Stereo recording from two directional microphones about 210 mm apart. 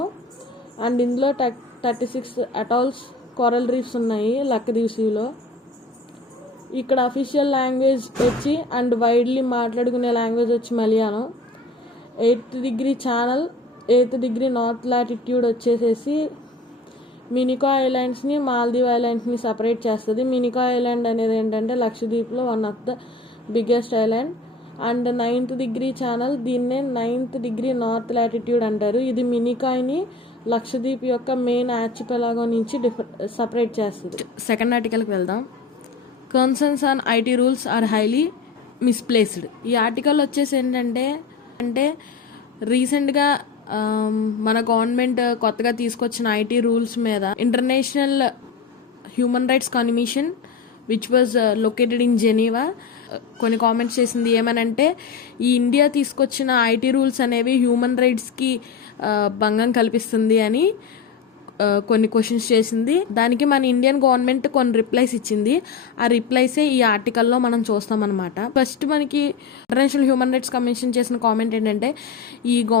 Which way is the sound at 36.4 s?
45° left (ahead or behind).